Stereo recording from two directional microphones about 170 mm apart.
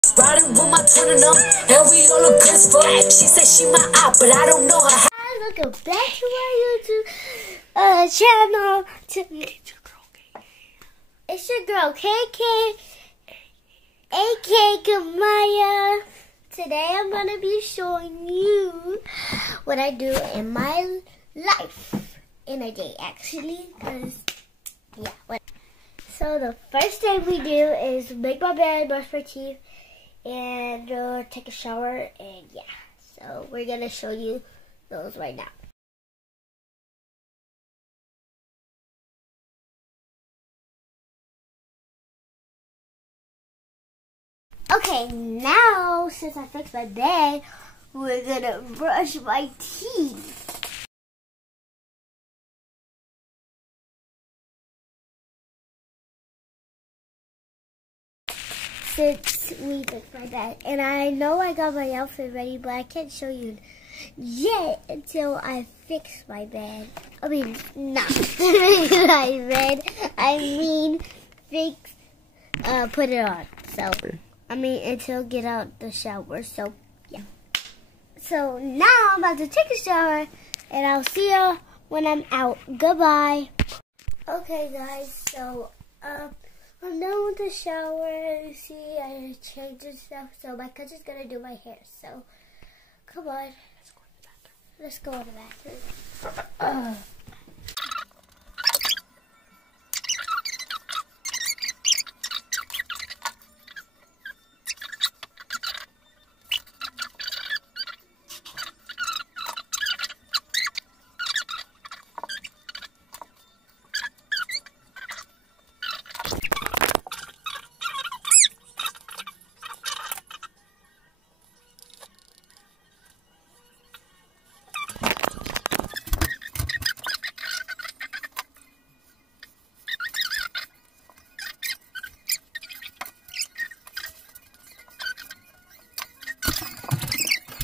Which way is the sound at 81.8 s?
5° left (ahead or behind).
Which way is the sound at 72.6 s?
30° left (ahead or behind).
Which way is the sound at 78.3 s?
5° right (ahead or behind).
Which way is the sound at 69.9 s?
5° left (ahead or behind).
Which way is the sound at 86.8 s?
20° left (ahead or behind).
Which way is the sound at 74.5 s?
Centre (ahead or behind).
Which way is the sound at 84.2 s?
10° left (ahead or behind).